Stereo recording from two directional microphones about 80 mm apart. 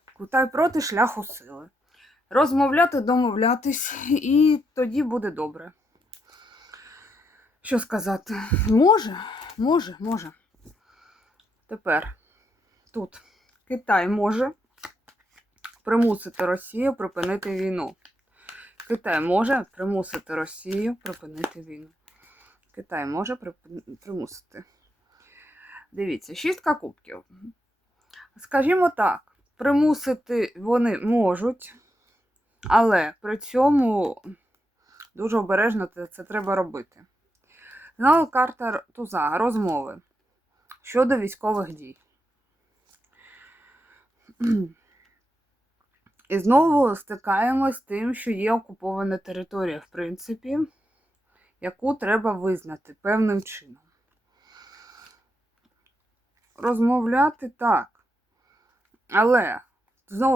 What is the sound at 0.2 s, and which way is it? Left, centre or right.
Speech, right.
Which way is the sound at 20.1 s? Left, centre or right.
Centre.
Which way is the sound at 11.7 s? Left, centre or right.
Right.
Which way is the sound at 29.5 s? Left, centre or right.
Centre.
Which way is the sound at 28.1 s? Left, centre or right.
Centre.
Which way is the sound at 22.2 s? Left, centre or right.
Right.